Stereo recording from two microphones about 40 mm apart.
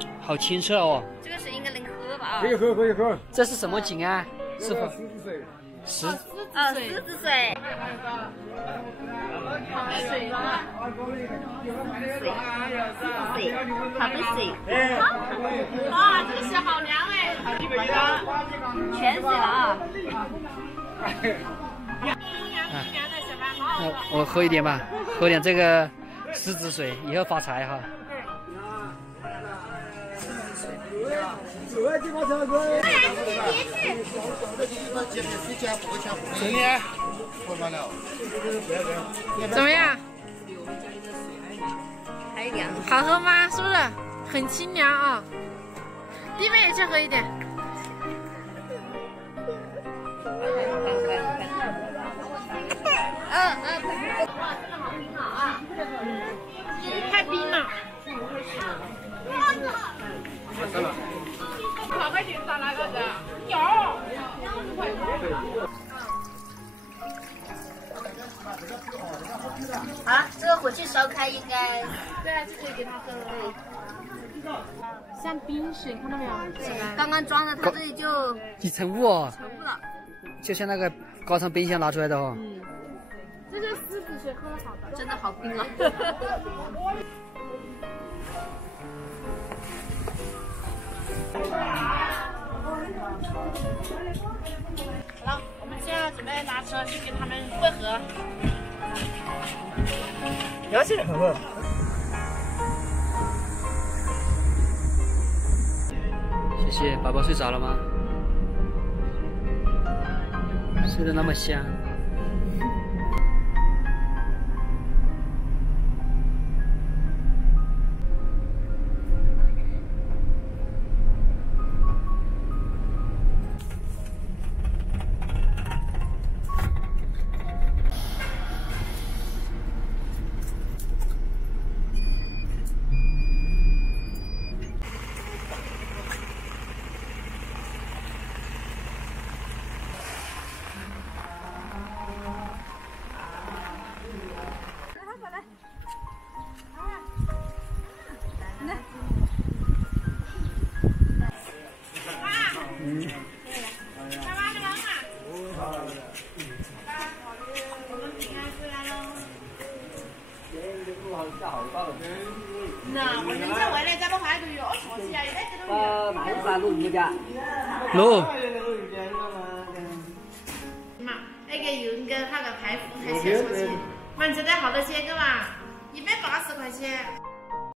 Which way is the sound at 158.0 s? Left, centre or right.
Left.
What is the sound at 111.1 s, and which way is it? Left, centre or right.
Speech, right.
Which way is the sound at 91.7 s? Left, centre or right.
Left.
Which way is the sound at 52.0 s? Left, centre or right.
Centre.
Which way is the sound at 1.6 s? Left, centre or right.
Left.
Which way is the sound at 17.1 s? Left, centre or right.
Left.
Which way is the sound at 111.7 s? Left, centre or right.
Centre.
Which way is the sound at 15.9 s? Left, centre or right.
Left.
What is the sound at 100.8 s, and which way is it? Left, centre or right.
Speech, centre.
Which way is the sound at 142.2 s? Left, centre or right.
Right.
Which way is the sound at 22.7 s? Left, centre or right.
Centre.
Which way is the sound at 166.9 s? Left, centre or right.
Centre.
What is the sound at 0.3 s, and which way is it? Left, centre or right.
Speech, right.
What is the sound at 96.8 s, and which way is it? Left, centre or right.
Speech, centre.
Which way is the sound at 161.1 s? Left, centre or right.
Left.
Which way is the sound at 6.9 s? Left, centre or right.
Left.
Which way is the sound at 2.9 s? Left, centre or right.
Left.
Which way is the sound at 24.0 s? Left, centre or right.
Centre.